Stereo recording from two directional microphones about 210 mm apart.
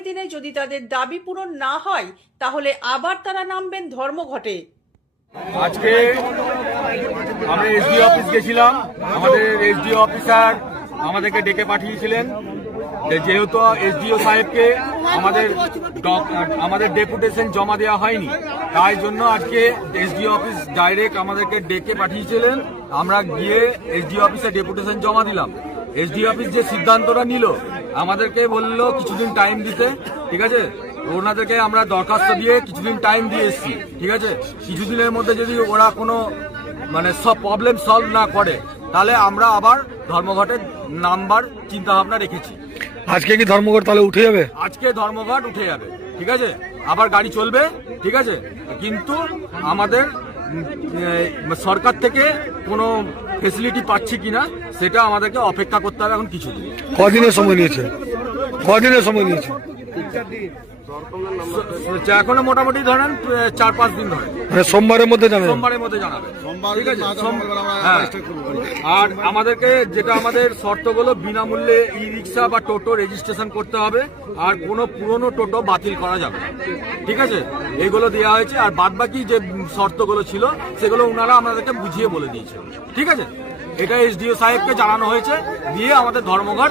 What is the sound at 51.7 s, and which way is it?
Speech, 25° left (ahead or behind).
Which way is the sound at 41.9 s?
25° left (ahead or behind).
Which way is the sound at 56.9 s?
5° left (ahead or behind).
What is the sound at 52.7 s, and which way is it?
A man's voice, 10° left (ahead or behind).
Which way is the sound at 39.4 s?
5° left (ahead or behind).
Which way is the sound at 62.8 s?
20° left (ahead or behind).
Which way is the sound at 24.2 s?
25° left (ahead or behind).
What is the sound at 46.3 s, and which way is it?
Speech, 25° left (ahead or behind).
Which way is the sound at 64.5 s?
5° left (ahead or behind).